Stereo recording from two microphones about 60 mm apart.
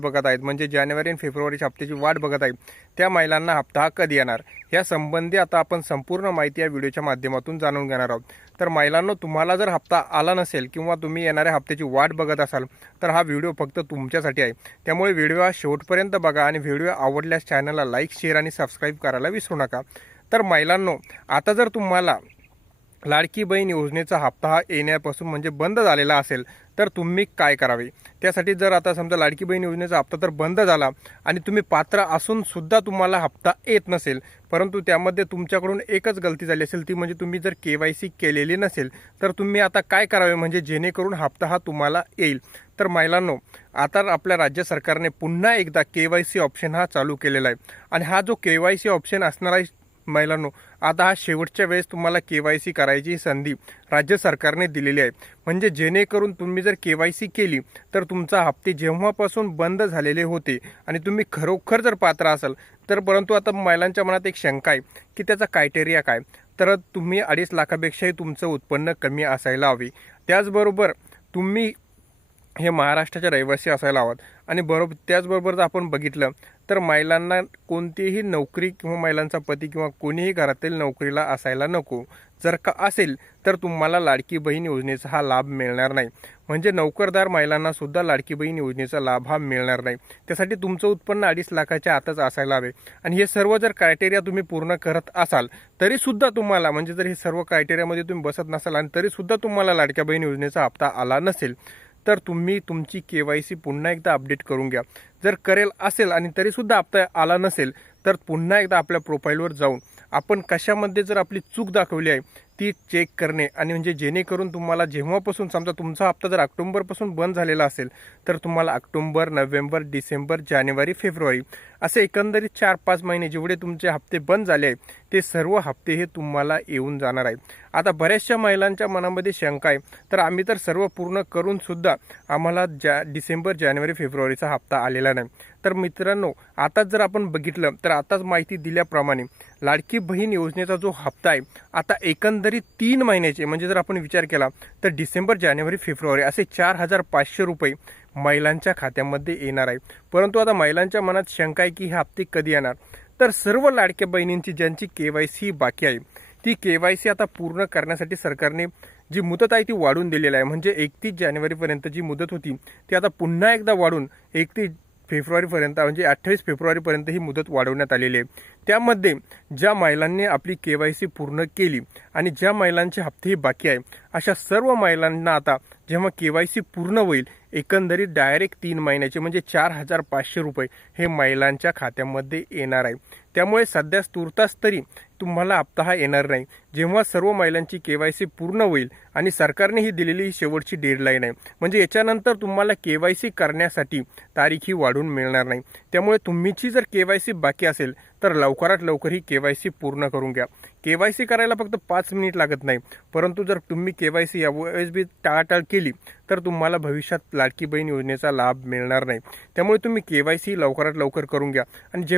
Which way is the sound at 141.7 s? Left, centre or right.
Left.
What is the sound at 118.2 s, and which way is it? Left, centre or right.
A man's voice, left.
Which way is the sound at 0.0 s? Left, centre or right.
Left.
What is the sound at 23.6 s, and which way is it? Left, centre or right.
Speech, left.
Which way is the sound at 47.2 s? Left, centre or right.
Left.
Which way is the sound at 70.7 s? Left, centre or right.
Left.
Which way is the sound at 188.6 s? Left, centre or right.
Left.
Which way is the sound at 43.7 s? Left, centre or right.
Centre.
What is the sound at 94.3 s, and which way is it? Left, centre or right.
Speech, left.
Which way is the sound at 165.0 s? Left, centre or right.
Left.